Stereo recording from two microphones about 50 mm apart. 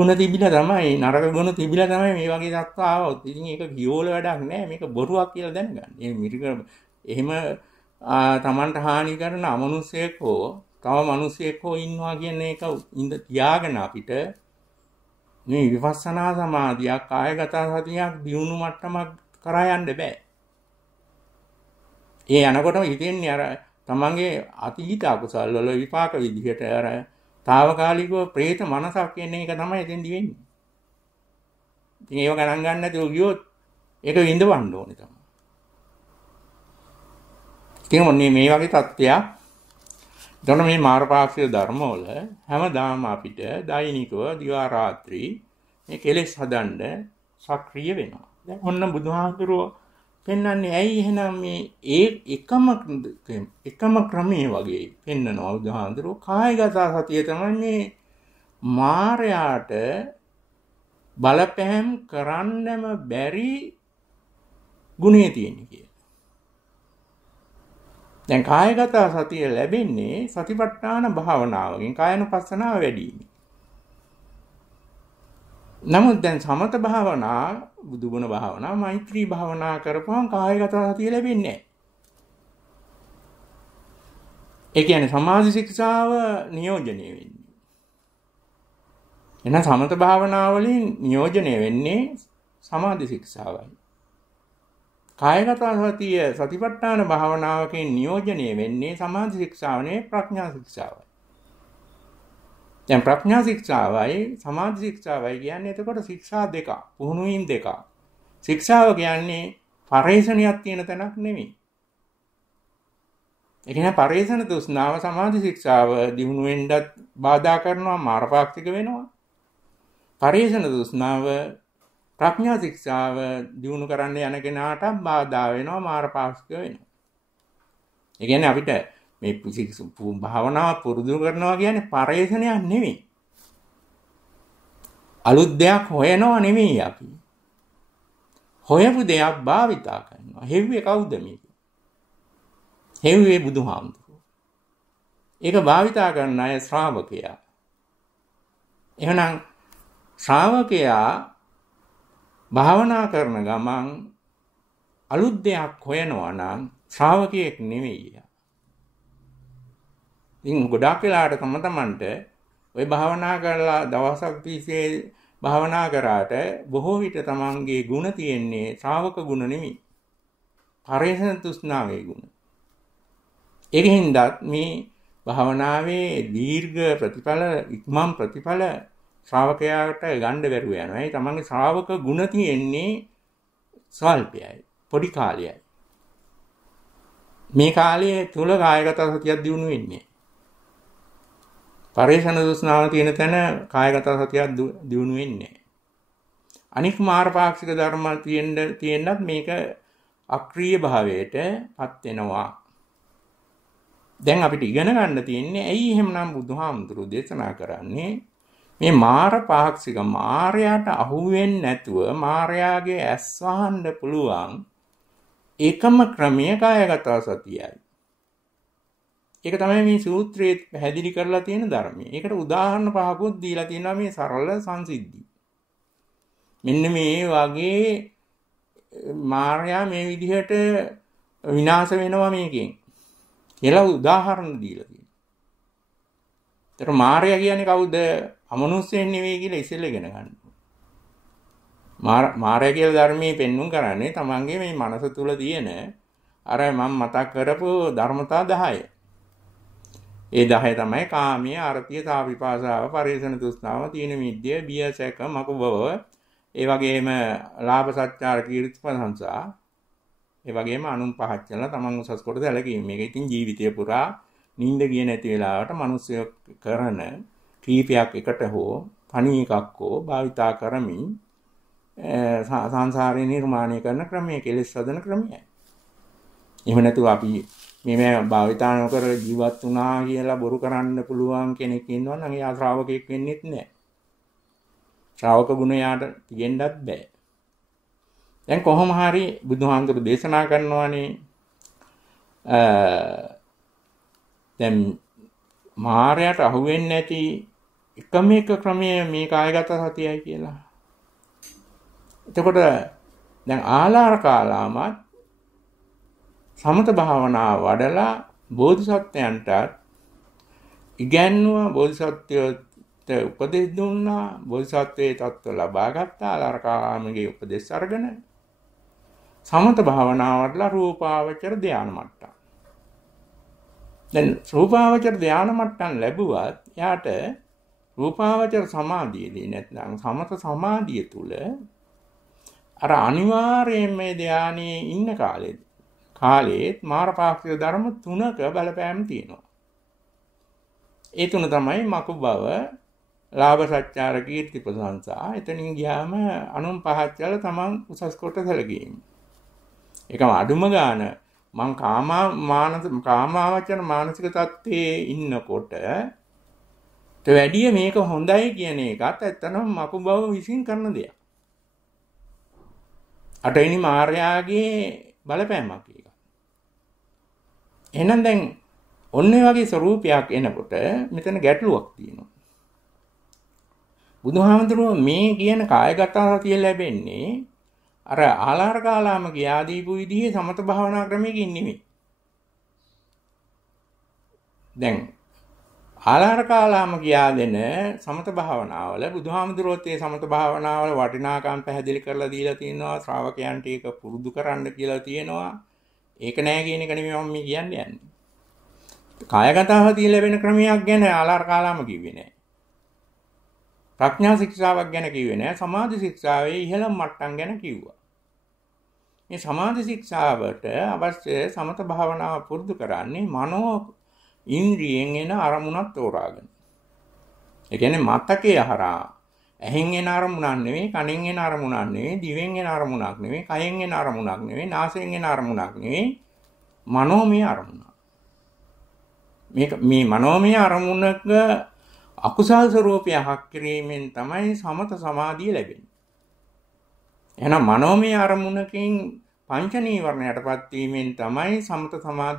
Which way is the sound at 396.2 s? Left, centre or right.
Centre.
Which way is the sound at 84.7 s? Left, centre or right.
Centre.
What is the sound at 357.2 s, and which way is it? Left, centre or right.
Speech, centre.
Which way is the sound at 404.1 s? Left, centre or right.
Centre.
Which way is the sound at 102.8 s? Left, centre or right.
Centre.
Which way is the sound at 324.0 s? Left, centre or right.
Centre.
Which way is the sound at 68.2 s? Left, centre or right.
Centre.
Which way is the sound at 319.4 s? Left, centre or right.
Centre.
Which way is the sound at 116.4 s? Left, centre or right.
Centre.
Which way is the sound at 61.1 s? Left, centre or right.
Centre.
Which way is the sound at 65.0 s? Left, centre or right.
Centre.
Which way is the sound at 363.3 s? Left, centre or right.
Centre.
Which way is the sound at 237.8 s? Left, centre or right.
Centre.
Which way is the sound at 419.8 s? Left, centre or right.
Centre.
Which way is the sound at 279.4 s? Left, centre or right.
Centre.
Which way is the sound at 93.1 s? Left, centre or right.
Centre.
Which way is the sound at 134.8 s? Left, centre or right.
Centre.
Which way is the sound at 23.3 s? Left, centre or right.
Centre.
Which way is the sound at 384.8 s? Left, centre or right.
Centre.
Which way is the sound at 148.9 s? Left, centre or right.
Centre.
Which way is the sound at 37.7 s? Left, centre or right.
Centre.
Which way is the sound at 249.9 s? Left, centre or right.
Centre.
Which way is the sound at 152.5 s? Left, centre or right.
Centre.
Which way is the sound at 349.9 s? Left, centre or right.
Centre.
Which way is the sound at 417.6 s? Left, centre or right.
Centre.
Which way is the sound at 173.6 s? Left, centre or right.
Centre.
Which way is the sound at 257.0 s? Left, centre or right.
Centre.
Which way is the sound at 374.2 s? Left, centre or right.
Centre.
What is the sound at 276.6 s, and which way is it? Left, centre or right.
Speech, centre.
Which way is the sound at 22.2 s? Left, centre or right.
Centre.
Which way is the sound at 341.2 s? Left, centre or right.
Centre.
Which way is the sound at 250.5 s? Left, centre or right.
Centre.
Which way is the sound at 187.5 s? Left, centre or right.
Centre.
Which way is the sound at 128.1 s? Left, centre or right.
Centre.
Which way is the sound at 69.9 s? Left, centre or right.
Centre.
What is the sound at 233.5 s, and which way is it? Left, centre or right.
Speech, centre.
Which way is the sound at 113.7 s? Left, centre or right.
Centre.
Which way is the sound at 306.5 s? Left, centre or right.
Centre.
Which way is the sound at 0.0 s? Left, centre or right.
Centre.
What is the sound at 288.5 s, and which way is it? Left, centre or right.
Speech, centre.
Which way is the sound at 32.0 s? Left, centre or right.
Centre.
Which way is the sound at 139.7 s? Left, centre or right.
Centre.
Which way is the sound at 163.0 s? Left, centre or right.
Centre.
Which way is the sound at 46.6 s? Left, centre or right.
Centre.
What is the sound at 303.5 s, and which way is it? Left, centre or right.
Speech, centre.